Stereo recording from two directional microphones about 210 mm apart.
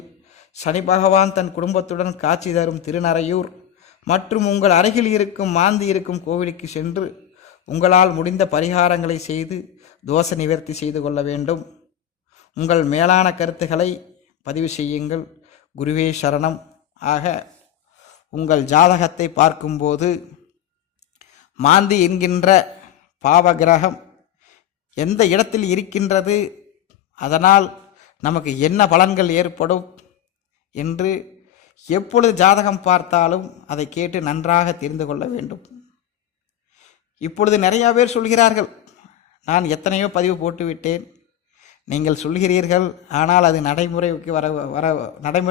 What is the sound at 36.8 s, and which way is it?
A man's voice, 35° left (ahead or behind).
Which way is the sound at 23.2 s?
35° left (ahead or behind).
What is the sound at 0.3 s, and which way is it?
A man's voice, 35° left (ahead or behind).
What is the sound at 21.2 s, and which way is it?
Speech, 35° left (ahead or behind).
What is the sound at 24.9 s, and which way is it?
A man's voice, 35° left (ahead or behind).